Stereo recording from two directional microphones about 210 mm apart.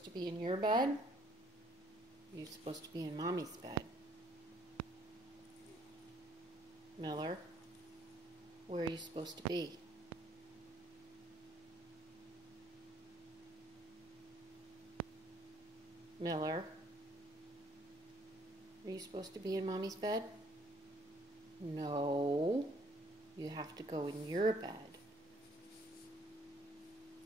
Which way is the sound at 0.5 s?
20° right (ahead or behind).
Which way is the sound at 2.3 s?
20° right (ahead or behind).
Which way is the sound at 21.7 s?
20° right (ahead or behind).